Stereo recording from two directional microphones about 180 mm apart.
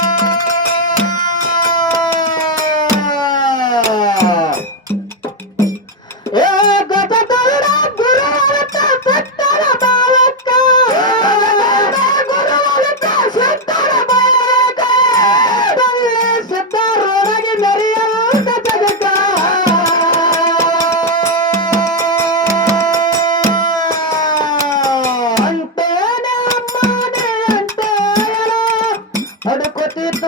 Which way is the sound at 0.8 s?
25° left (ahead or behind).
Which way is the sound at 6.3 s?
25° left (ahead or behind).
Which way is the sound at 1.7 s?
25° left (ahead or behind).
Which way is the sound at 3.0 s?
25° left (ahead or behind).